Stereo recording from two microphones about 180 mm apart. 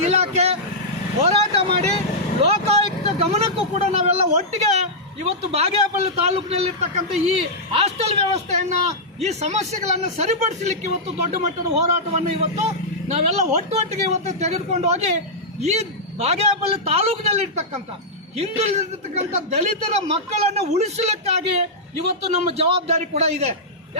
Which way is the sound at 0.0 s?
35° right (ahead or behind).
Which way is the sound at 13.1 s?
40° right (ahead or behind).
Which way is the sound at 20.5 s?
35° right (ahead or behind).